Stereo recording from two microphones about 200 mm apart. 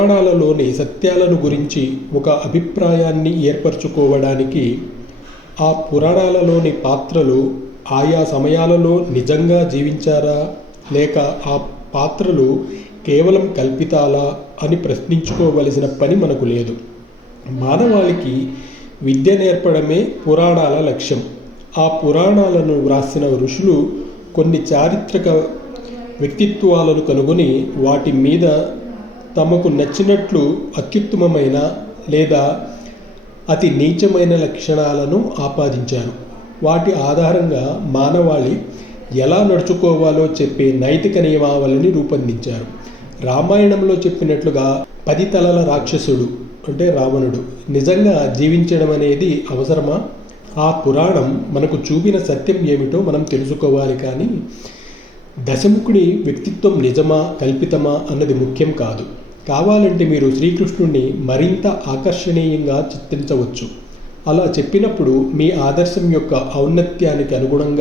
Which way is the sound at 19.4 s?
30° left (ahead or behind).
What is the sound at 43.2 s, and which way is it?
Speech, 30° left (ahead or behind).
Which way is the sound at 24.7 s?
35° left (ahead or behind).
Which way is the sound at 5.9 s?
40° left (ahead or behind).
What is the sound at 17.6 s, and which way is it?
A man's voice, 45° left (ahead or behind).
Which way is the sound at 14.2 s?
45° left (ahead or behind).